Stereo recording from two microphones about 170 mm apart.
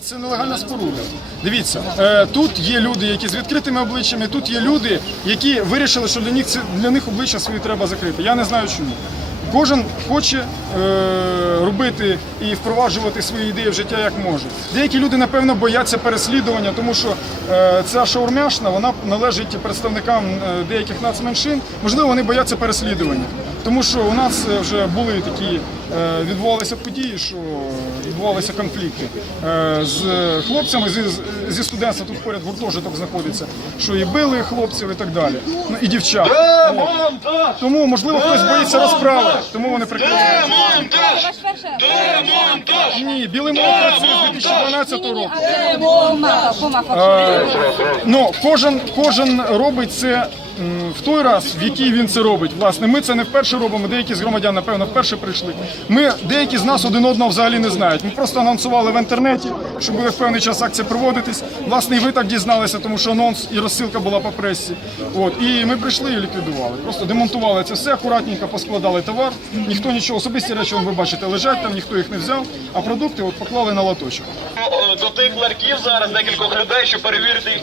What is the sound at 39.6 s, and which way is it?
A man's voice, 5° right (ahead or behind).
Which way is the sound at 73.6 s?
Centre (ahead or behind).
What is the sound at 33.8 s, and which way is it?
Speech, 5° right (ahead or behind).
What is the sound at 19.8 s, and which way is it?
Speech, centre (ahead or behind).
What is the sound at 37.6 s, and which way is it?
Speech, 10° right (ahead or behind).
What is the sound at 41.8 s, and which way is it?
Speech, 65° left (ahead or behind).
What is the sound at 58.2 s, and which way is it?
Speech, 5° right (ahead or behind).